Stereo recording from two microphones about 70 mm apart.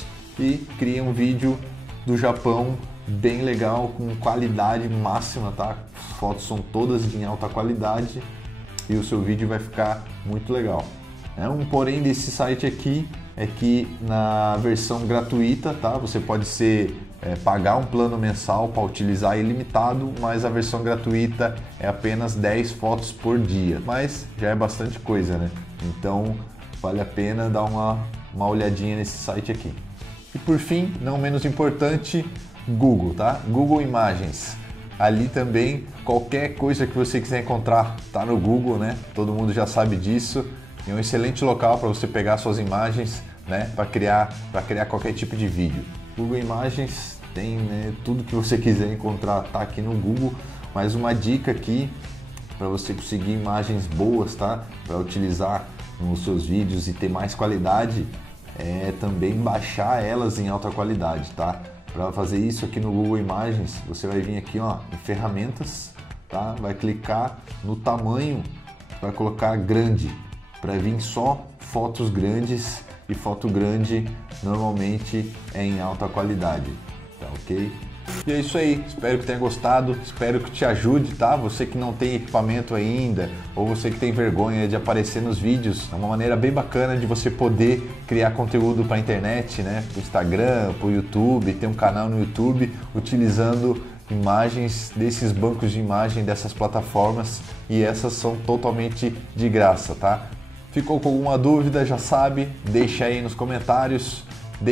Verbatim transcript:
e criei um vídeo do Japão bem legal, com qualidade máxima, tá? As fotos são todas em alta qualidade e o seu vídeo vai ficar muito legal. É um porém desse site aqui é que na versão gratuita, tá? Você pode ser é, pagar um plano mensal para utilizar ilimitado, mas a versão gratuita é apenas dez fotos por dia, mas já é bastante coisa, né? Então vale a pena dar uma, uma olhadinha nesse site aqui. E por fim, não menos importante, Google, tá? Google Imagens. Ali também, qualquer coisa que você quiser encontrar tá no Google, né? Todo mundo já sabe disso. É um excelente local para você pegar suas imagens, né? Para criar, para criar qualquer tipo de vídeo. Google Imagens tem, né, tudo que você quiser encontrar tá aqui no Google. Mas uma dica aqui para você conseguir imagens boas, tá? Para utilizar nos seus vídeos e ter mais qualidade, é também baixar elas em alta qualidade, tá? Para fazer isso aqui no Google Imagens, você vai vir aqui, ó, em ferramentas, tá? Vai clicar no tamanho, vai colocar grande, para vir só fotos grandes, e foto grande normalmente é em alta qualidade, tá ok? E é isso aí, espero que tenha gostado, espero que te ajude, tá? Você que não tem equipamento ainda, ou você que tem vergonha de aparecer nos vídeos, é uma maneira bem bacana de você poder criar conteúdo para a internet, né? Para o Instagram, para o YouTube, ter um canal no YouTube utilizando imagens desses bancos de imagem, dessas plataformas, e essas são totalmente de graça, tá? Ficou com alguma dúvida, já sabe, deixa aí nos comentários.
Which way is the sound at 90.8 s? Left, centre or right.
Centre.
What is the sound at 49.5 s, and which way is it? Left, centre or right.
Speech, right.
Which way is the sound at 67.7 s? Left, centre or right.
Centre.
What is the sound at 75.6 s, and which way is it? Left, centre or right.
Speech, centre.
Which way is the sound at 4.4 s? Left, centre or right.
Centre.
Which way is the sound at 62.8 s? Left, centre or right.
Centre.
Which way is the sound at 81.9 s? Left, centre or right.
Centre.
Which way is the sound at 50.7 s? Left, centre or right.
Centre.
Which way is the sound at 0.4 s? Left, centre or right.
Centre.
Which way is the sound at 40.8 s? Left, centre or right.
Centre.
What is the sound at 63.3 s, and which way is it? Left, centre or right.
Speech, centre.